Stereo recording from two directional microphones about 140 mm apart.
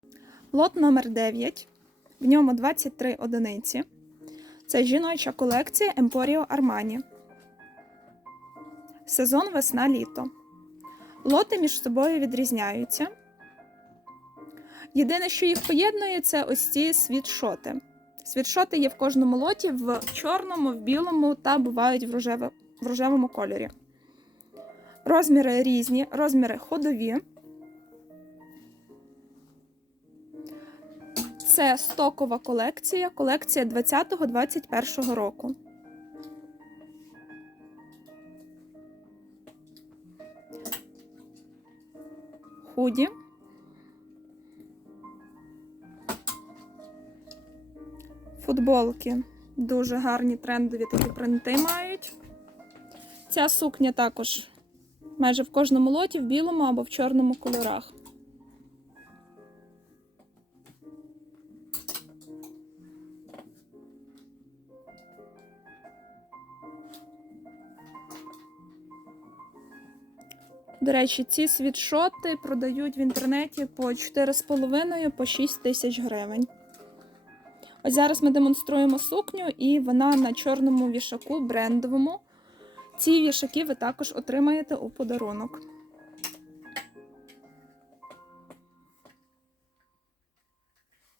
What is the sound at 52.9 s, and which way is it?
Speech, 35° right (ahead or behind).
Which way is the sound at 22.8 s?
25° right (ahead or behind).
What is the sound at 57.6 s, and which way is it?
Speech, 45° right (ahead or behind).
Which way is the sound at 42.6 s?
25° right (ahead or behind).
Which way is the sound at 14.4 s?
20° right (ahead or behind).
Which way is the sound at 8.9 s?
25° right (ahead or behind).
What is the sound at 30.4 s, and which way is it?
Music, 25° right (ahead or behind).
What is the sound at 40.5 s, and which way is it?
Music, 20° right (ahead or behind).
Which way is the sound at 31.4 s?
30° right (ahead or behind).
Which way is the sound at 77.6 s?
35° right (ahead or behind).